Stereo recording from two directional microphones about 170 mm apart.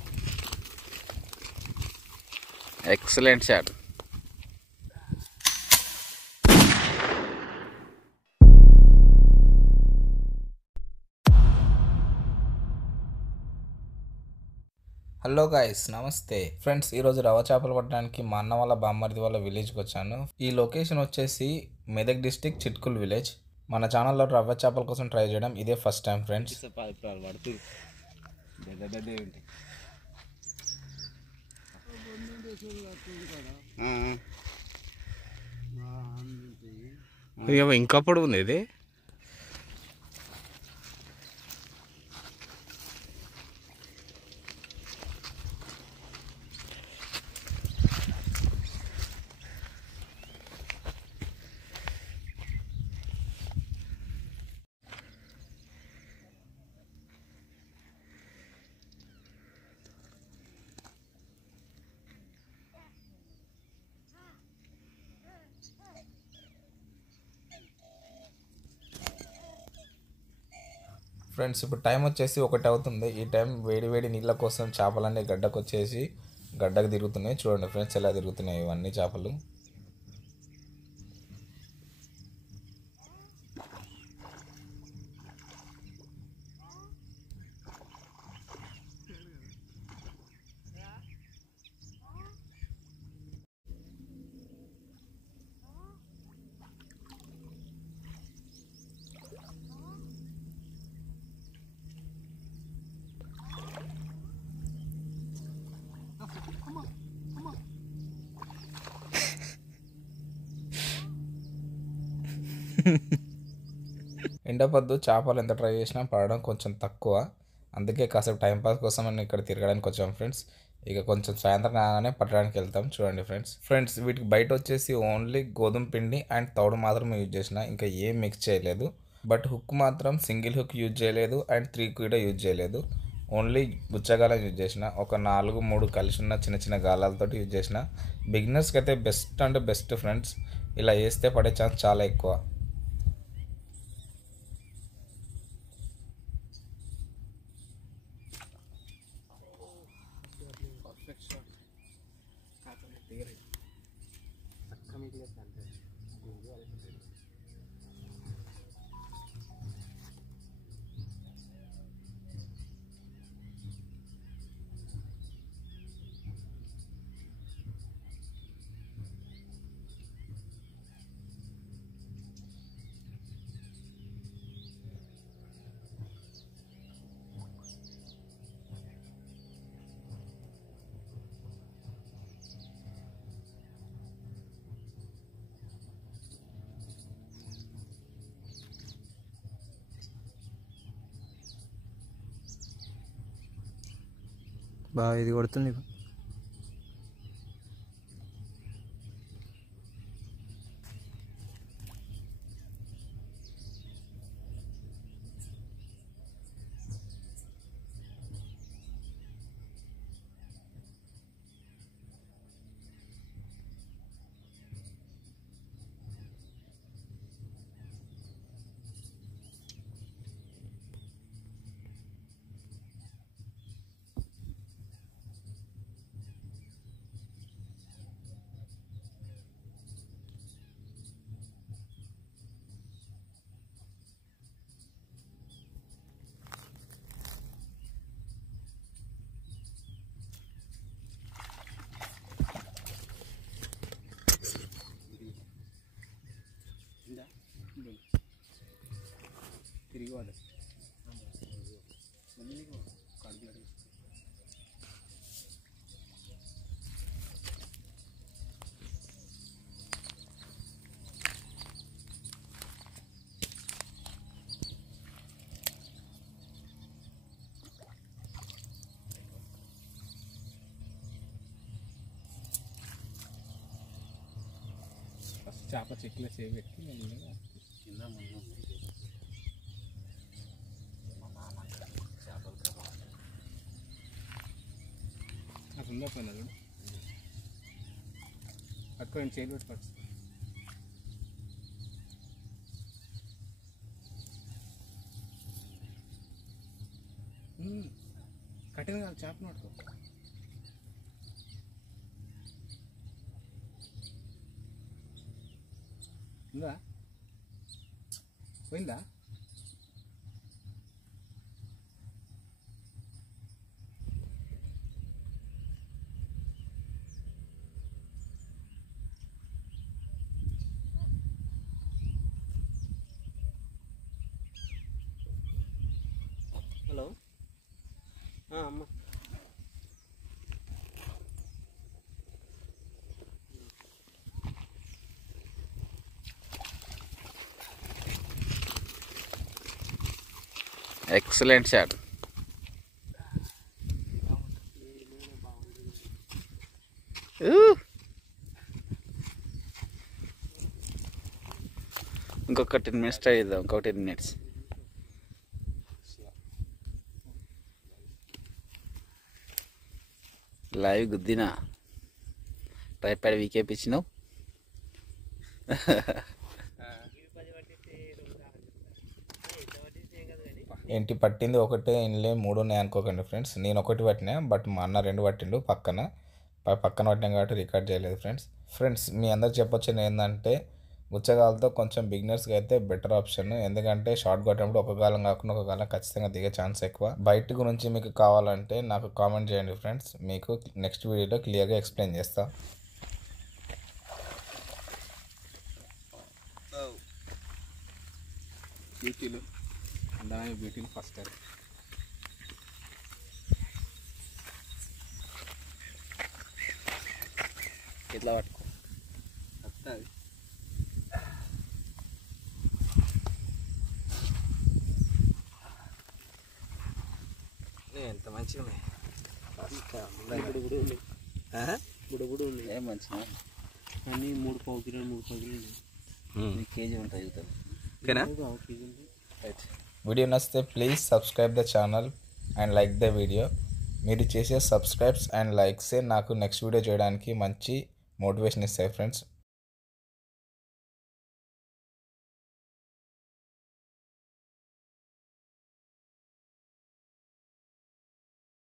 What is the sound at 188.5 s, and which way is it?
Chirp, 70° right (ahead or behind).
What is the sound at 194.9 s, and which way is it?
Speech, 20° right (ahead or behind).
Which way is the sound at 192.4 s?
70° right (ahead or behind).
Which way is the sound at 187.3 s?
70° right (ahead or behind).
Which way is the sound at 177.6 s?
70° right (ahead or behind).